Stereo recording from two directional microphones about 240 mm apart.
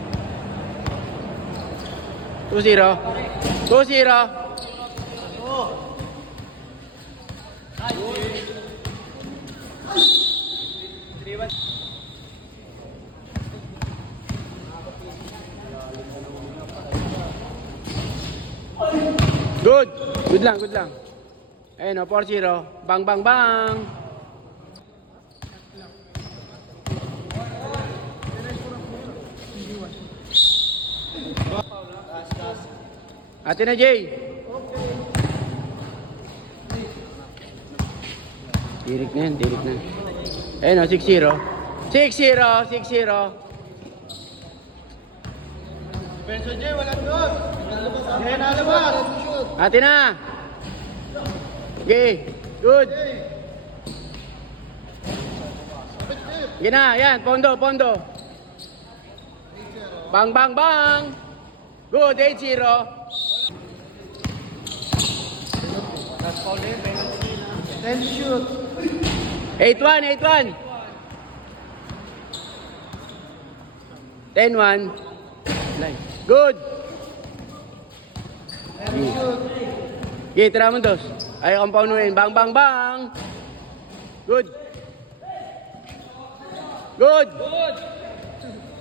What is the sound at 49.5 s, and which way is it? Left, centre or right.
Speech, right.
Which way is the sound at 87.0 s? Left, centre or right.
Right.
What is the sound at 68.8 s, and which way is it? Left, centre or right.
Thump, centre.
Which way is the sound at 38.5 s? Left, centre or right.
Right.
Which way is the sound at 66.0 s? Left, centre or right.
Right.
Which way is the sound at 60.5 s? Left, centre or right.
Right.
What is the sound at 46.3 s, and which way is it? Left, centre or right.
Speech, right.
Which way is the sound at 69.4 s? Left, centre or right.
Right.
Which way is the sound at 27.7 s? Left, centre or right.
Right.